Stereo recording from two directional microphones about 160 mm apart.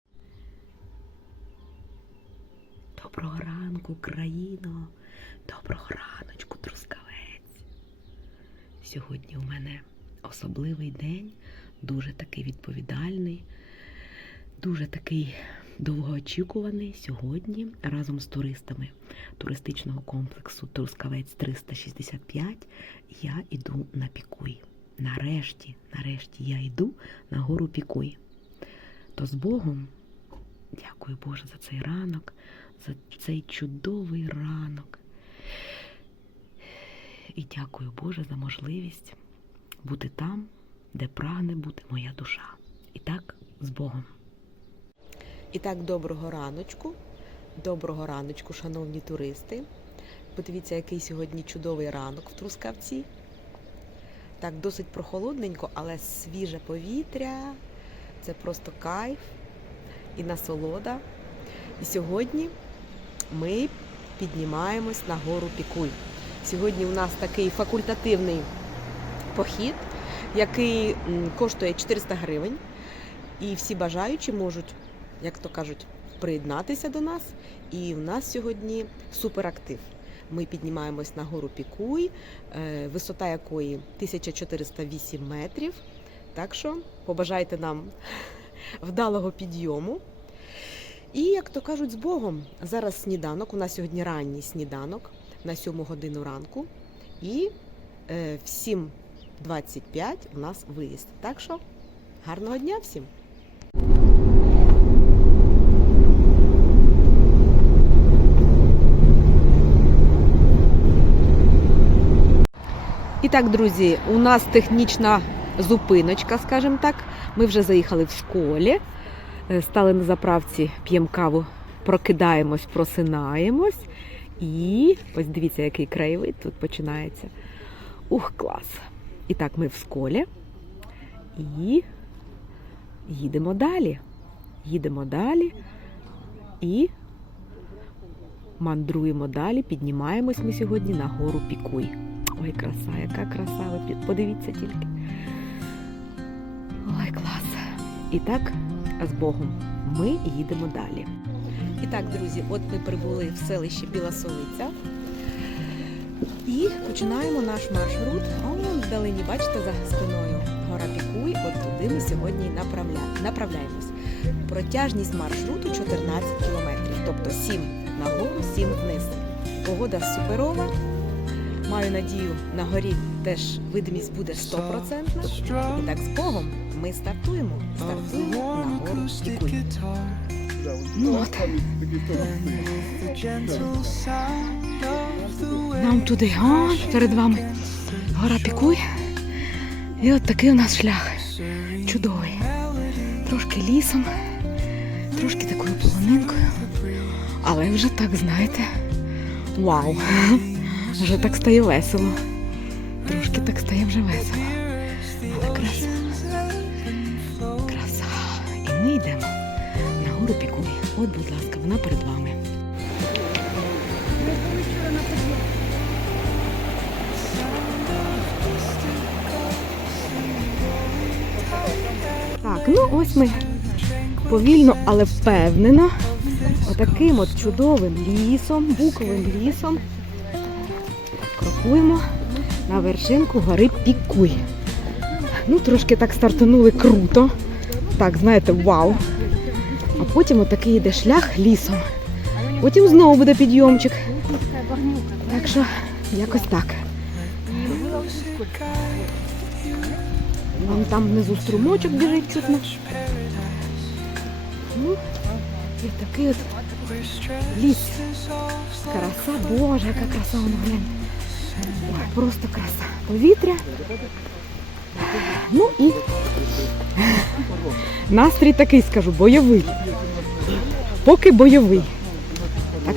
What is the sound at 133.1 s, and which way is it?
Speech, 10° left (ahead or behind).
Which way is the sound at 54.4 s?
5° right (ahead or behind).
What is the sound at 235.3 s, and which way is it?
Speech, centre (ahead or behind).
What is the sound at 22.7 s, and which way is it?
Speech, 15° left (ahead or behind).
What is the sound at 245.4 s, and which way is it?
Speech, 5° left (ahead or behind).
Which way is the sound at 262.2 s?
20° right (ahead or behind).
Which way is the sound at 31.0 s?
15° left (ahead or behind).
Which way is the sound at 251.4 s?
5° right (ahead or behind).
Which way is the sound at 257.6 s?
5° left (ahead or behind).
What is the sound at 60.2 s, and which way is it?
Speech, 5° right (ahead or behind).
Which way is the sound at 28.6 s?
15° left (ahead or behind).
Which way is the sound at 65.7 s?
35° right (ahead or behind).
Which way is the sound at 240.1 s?
5° left (ahead or behind).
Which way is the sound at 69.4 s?
5° right (ahead or behind).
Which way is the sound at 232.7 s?
5° left (ahead or behind).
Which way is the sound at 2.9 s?
10° left (ahead or behind).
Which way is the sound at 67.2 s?
5° right (ahead or behind).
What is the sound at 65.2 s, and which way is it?
Speech, 40° right (ahead or behind).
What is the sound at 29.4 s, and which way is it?
Speech, 20° left (ahead or behind).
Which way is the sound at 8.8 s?
5° left (ahead or behind).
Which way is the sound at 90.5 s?
Centre (ahead or behind).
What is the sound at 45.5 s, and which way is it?
Speech, centre (ahead or behind).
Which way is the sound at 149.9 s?
Centre (ahead or behind).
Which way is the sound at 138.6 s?
5° left (ahead or behind).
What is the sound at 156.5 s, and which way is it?
Speech, 5° left (ahead or behind).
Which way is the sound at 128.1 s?
10° left (ahead or behind).